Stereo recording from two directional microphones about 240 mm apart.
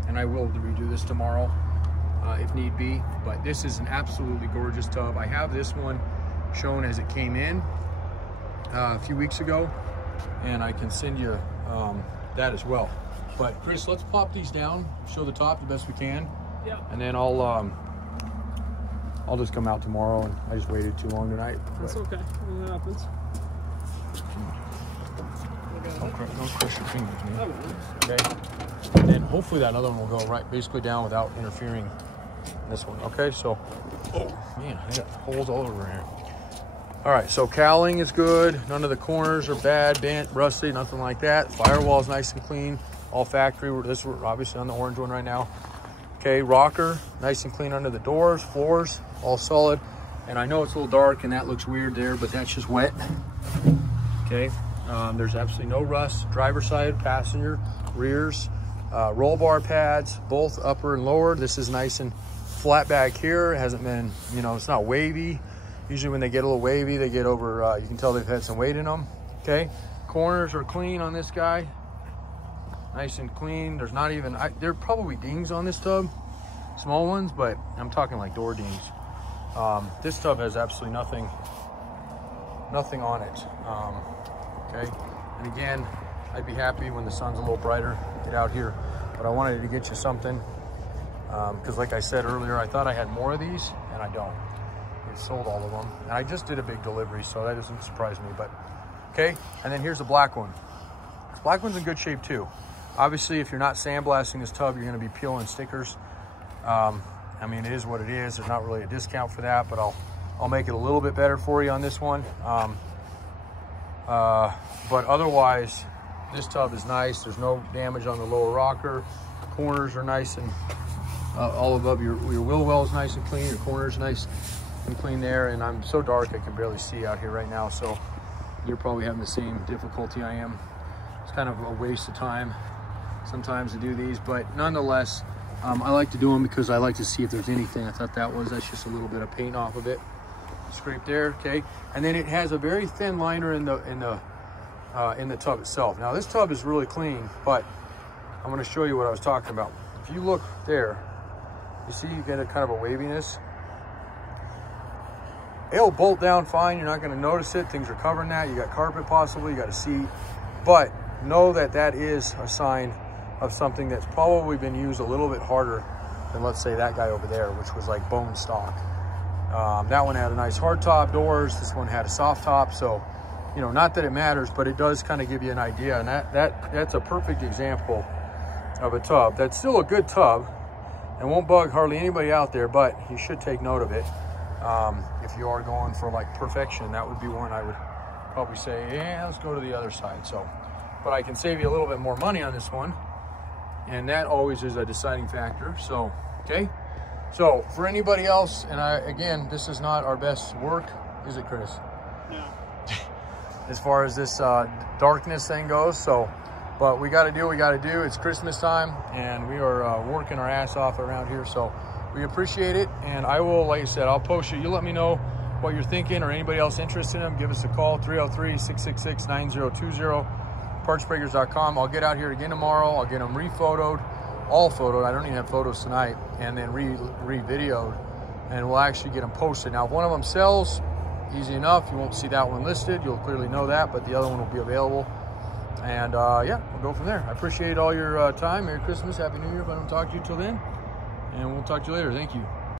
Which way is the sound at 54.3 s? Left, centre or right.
Centre.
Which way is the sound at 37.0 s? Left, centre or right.
Centre.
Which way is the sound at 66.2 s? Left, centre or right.
Centre.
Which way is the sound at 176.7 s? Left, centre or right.
Centre.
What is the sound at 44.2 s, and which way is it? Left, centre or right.
Speech, centre.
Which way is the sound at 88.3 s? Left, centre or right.
Centre.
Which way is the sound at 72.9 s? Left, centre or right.
Centre.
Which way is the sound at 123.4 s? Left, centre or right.
Centre.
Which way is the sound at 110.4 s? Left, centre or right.
Centre.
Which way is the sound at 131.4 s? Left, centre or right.
Centre.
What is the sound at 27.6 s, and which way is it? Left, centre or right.
Speech, centre.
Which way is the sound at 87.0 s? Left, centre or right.
Right.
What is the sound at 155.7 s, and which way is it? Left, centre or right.
Speech, centre.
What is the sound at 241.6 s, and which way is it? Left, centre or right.
Speech, centre.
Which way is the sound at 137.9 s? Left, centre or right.
Centre.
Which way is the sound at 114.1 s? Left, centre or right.
Centre.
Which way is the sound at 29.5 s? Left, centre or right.
Right.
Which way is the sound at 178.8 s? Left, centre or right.
Centre.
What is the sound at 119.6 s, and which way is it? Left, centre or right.
Speech, centre.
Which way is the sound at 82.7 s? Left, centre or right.
Centre.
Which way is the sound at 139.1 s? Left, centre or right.
Centre.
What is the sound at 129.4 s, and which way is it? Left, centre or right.
Speech, right.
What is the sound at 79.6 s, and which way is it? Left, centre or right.
Speech, centre.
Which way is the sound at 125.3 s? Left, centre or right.
Centre.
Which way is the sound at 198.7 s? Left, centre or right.
Centre.